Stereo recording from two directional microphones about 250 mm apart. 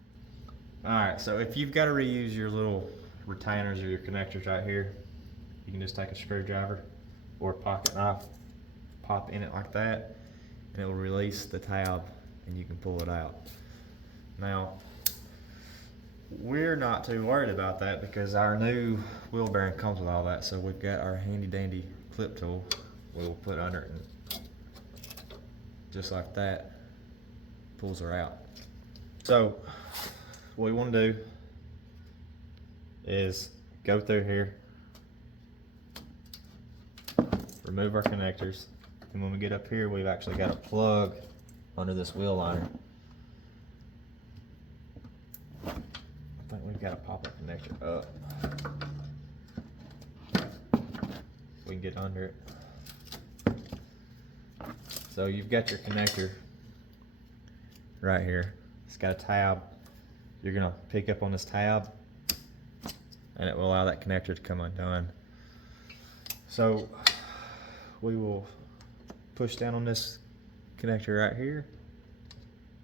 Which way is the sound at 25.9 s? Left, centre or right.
Right.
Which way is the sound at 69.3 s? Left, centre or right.
Right.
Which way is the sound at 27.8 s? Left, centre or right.
Right.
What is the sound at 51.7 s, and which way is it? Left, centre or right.
Speech, right.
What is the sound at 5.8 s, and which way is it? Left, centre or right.
Speech, right.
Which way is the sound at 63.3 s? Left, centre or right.
Right.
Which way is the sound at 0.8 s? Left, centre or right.
Right.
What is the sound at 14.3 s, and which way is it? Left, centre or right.
Speech, right.